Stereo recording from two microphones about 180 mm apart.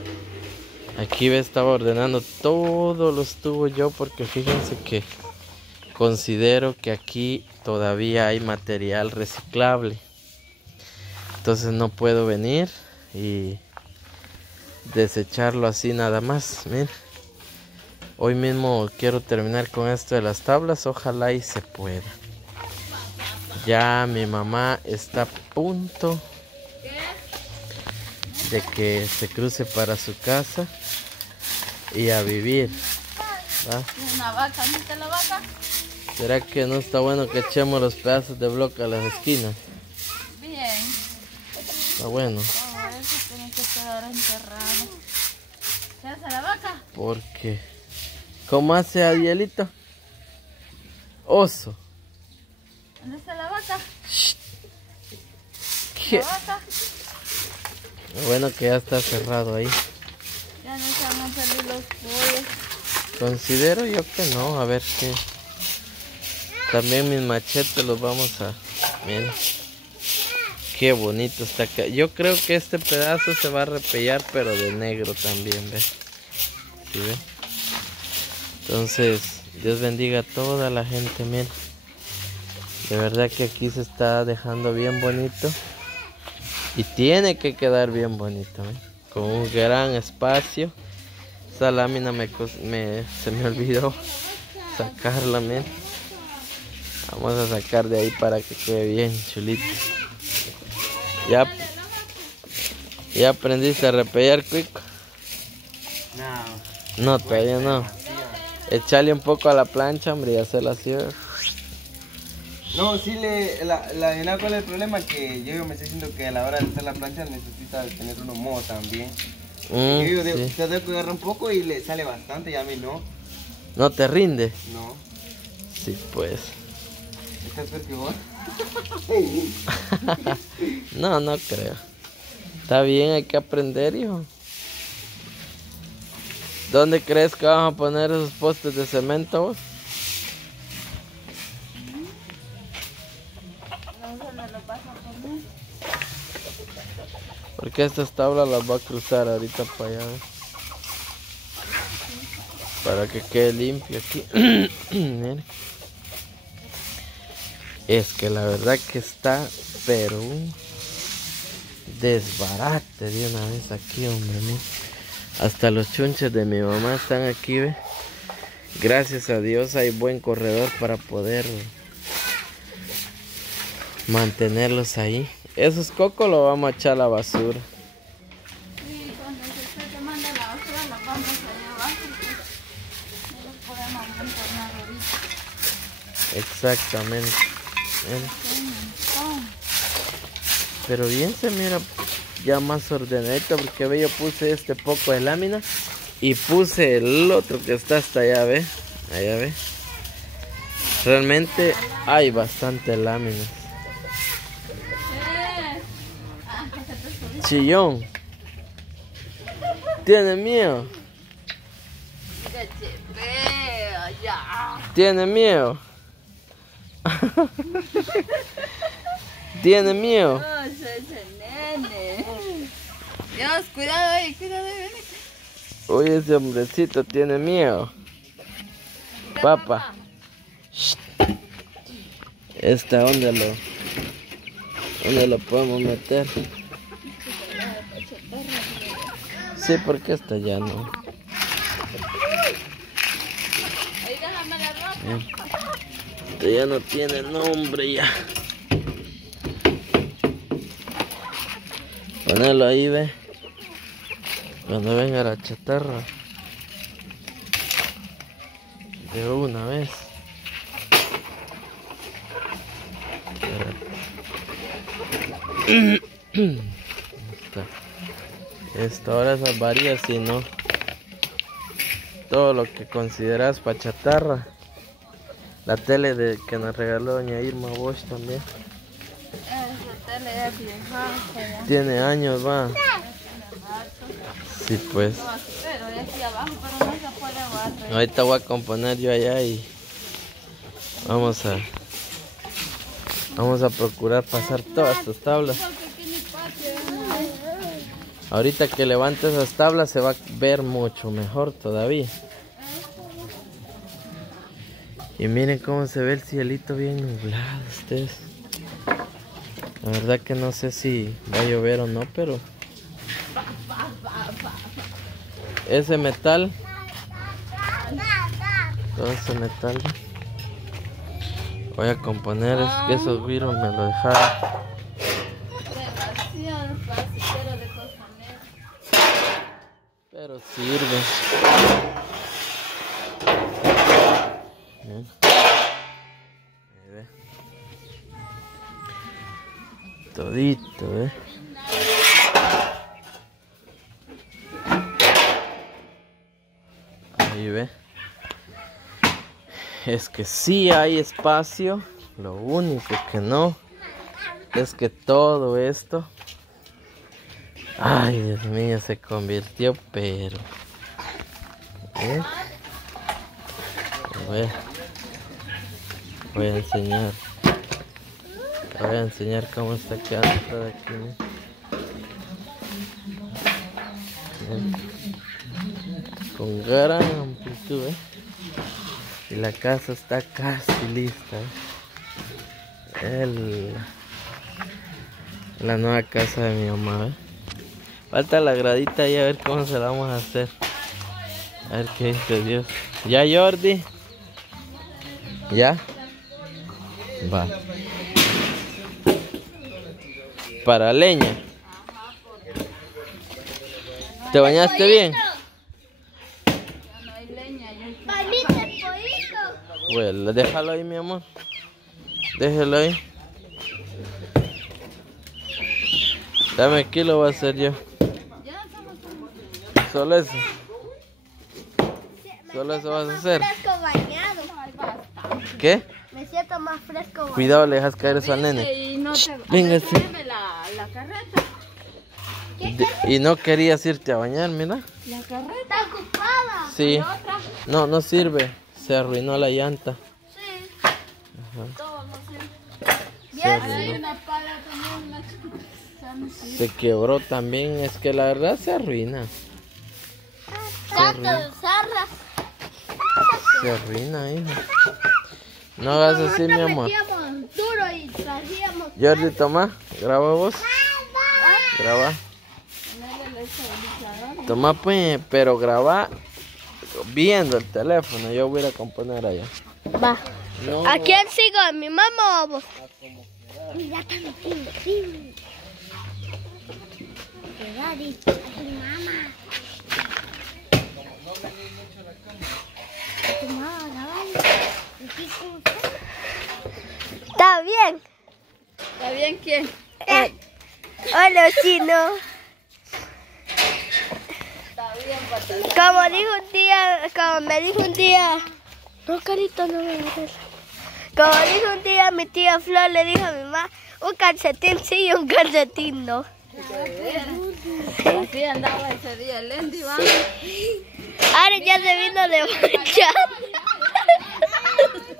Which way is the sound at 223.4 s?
5° left (ahead or behind).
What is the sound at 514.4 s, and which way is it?
Laughter, 20° left (ahead or behind).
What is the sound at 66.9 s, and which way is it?
Speech, 5° left (ahead or behind).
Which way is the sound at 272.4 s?
20° right (ahead or behind).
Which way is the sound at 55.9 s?
20° left (ahead or behind).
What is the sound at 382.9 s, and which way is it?
Speech, 10° left (ahead or behind).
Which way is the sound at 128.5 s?
25° left (ahead or behind).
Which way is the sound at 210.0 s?
15° left (ahead or behind).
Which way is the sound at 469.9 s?
20° left (ahead or behind).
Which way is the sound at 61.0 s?
25° right (ahead or behind).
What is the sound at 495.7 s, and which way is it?
Speech, 10° right (ahead or behind).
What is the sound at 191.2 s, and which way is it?
Speech, 15° left (ahead or behind).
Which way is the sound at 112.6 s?
10° right (ahead or behind).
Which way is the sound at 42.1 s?
25° left (ahead or behind).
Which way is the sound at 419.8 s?
10° right (ahead or behind).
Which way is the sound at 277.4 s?
20° left (ahead or behind).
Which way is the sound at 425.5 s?
Centre (ahead or behind).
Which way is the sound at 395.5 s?
20° right (ahead or behind).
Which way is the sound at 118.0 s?
15° right (ahead or behind).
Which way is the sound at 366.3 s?
35° left (ahead or behind).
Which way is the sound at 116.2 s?
10° right (ahead or behind).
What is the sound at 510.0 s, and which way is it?
Speech, 55° right (ahead or behind).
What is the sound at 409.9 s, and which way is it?
Speech, 10° right (ahead or behind).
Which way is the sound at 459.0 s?
15° right (ahead or behind).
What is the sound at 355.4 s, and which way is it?
Speech, 10° right (ahead or behind).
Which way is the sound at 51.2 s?
20° left (ahead or behind).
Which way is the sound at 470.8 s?
5° left (ahead or behind).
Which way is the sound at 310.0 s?
20° left (ahead or behind).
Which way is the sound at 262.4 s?
30° right (ahead or behind).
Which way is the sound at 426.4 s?
20° right (ahead or behind).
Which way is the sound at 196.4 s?
15° left (ahead or behind).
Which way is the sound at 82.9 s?
15° right (ahead or behind).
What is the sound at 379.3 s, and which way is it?
Speech, 15° left (ahead or behind).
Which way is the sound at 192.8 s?
10° left (ahead or behind).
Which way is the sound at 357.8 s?
10° right (ahead or behind).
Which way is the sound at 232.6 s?
55° right (ahead or behind).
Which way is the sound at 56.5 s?
Centre (ahead or behind).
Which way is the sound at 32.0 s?
15° left (ahead or behind).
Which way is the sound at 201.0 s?
5° left (ahead or behind).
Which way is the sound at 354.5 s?
20° right (ahead or behind).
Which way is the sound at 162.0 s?
20° left (ahead or behind).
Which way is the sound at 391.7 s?
5° right (ahead or behind).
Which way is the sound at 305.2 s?
20° left (ahead or behind).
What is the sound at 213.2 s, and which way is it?
Speech, centre (ahead or behind).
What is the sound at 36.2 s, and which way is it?
Speech, 25° left (ahead or behind).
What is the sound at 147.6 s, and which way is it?
Speech, centre (ahead or behind).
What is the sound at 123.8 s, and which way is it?
Speech, 10° right (ahead or behind).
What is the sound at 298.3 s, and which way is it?
Speech, 20° left (ahead or behind).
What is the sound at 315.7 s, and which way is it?
Speech, 25° left (ahead or behind).